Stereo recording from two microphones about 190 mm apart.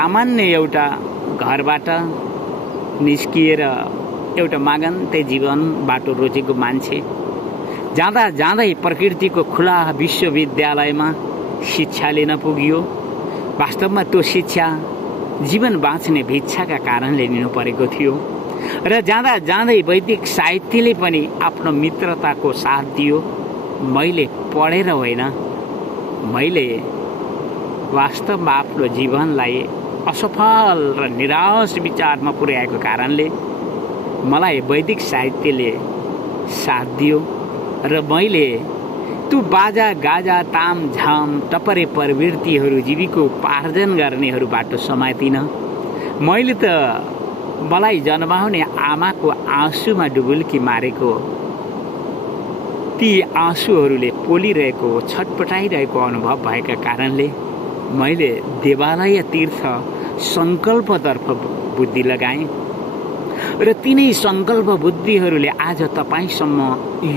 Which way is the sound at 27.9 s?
55° right (ahead or behind).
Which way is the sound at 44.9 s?
55° right (ahead or behind).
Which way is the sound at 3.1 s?
55° right (ahead or behind).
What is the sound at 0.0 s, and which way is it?
Speech, 55° right (ahead or behind).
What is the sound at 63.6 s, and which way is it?
Speech, 60° right (ahead or behind).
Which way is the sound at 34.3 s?
55° right (ahead or behind).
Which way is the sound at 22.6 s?
55° right (ahead or behind).